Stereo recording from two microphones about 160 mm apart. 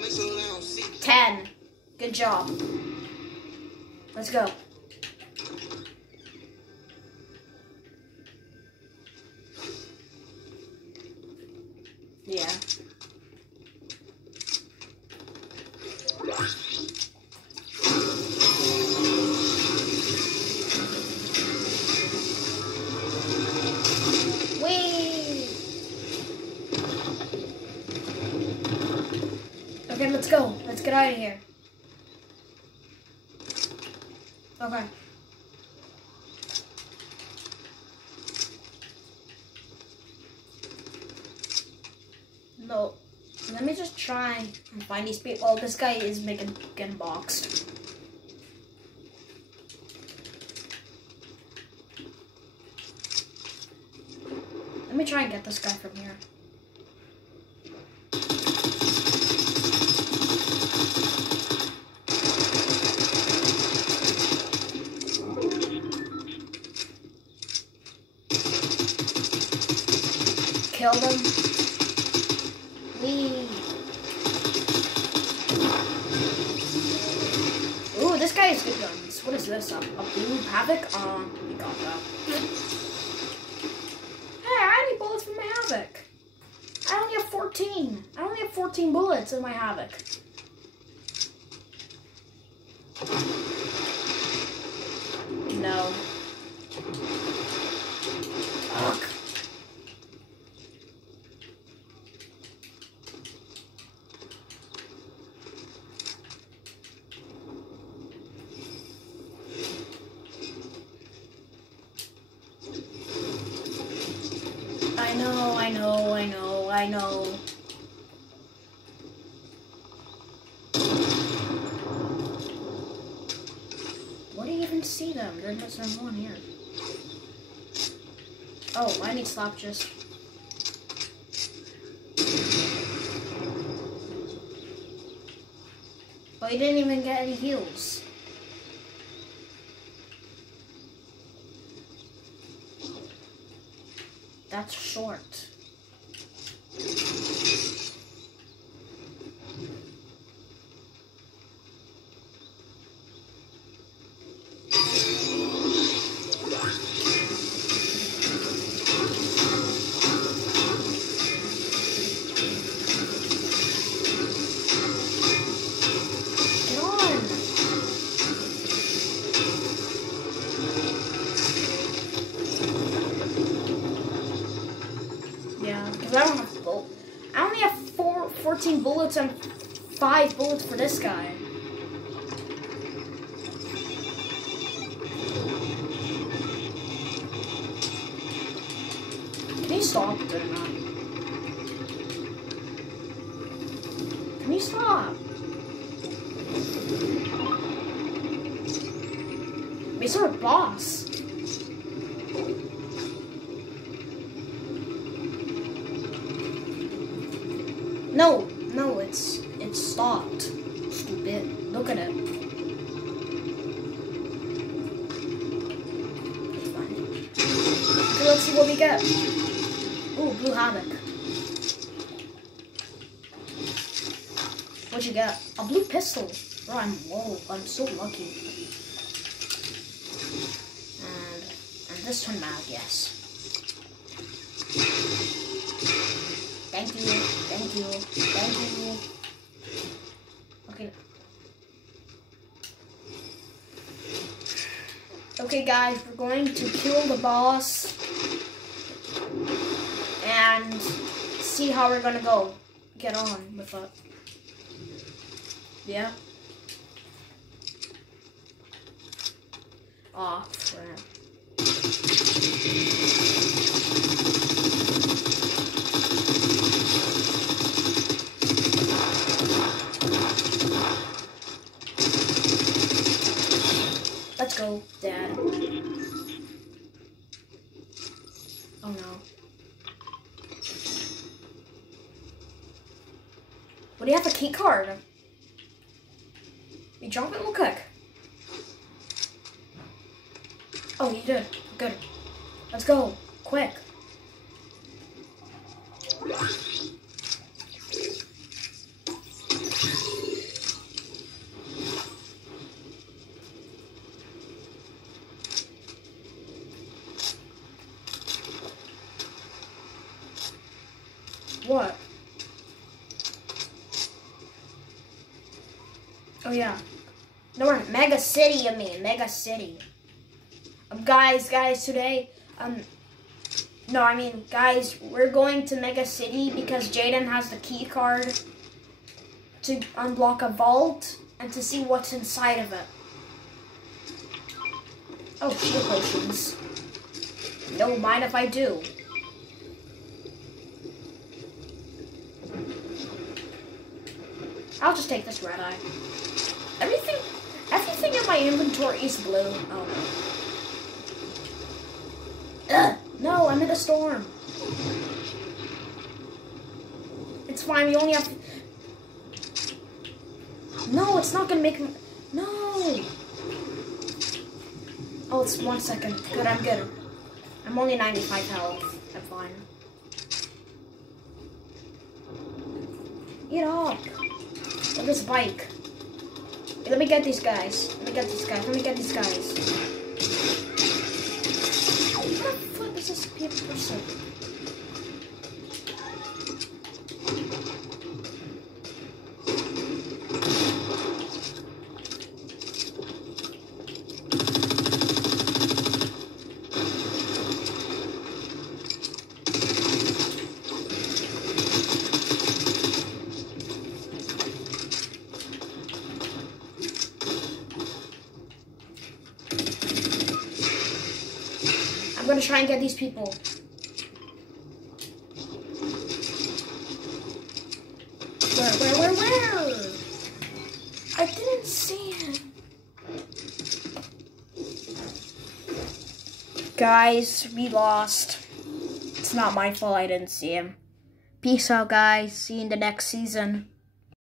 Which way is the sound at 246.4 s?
25° left (ahead or behind).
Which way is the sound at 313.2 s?
25° left (ahead or behind).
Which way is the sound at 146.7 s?
20° left (ahead or behind).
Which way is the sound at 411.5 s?
25° left (ahead or behind).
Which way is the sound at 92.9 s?
20° left (ahead or behind).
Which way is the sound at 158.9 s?
25° left (ahead or behind).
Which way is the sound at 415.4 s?
25° left (ahead or behind).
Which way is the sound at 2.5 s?
25° left (ahead or behind).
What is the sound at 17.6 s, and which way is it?
Music, 25° left (ahead or behind).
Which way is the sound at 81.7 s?
25° left (ahead or behind).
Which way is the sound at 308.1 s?
25° left (ahead or behind).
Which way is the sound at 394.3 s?
25° left (ahead or behind).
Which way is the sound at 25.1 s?
20° left (ahead or behind).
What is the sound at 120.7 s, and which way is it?
Gunshot, 25° left (ahead or behind).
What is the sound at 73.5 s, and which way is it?
Music, 25° left (ahead or behind).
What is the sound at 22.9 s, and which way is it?
Splash, 25° left (ahead or behind).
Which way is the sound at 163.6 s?
25° left (ahead or behind).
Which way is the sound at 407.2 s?
25° left (ahead or behind).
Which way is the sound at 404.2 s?
25° left (ahead or behind).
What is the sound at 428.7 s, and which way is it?
Bird, 25° left (ahead or behind).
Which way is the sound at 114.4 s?
25° left (ahead or behind).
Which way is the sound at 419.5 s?
25° left (ahead or behind).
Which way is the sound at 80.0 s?
25° left (ahead or behind).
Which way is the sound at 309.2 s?
25° left (ahead or behind).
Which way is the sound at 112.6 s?
25° left (ahead or behind).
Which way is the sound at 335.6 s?
25° left (ahead or behind).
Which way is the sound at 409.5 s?
25° left (ahead or behind).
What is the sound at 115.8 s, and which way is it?
Speech, 20° left (ahead or behind).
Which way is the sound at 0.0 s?
25° left (ahead or behind).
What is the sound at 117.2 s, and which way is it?
Bathtub, 25° left (ahead or behind).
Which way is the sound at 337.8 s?
Centre (ahead or behind).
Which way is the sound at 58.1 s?
25° left (ahead or behind).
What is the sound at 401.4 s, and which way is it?
Sewing machine, 25° left (ahead or behind).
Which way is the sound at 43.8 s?
5° left (ahead or behind).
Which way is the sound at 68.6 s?
25° left (ahead or behind).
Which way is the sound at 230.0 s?
25° left (ahead or behind).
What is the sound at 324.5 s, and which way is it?
Speech, centre (ahead or behind).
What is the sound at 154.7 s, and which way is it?
Music, 25° left (ahead or behind).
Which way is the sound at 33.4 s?
25° left (ahead or behind).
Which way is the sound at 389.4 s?
25° left (ahead or behind).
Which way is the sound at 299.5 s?
25° left (ahead or behind).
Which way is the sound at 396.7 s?
25° left (ahead or behind).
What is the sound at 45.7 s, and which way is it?
Speech, centre (ahead or behind).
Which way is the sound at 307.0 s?
25° left (ahead or behind).